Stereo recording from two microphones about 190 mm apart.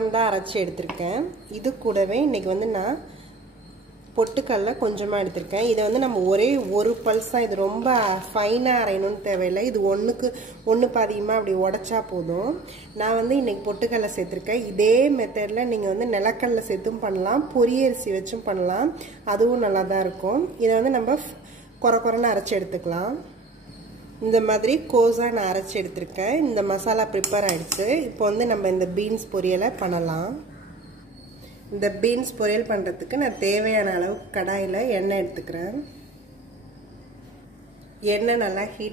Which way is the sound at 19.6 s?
40° right (ahead or behind).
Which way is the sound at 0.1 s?
25° right (ahead or behind).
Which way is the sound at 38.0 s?
35° right (ahead or behind).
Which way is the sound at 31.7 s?
40° right (ahead or behind).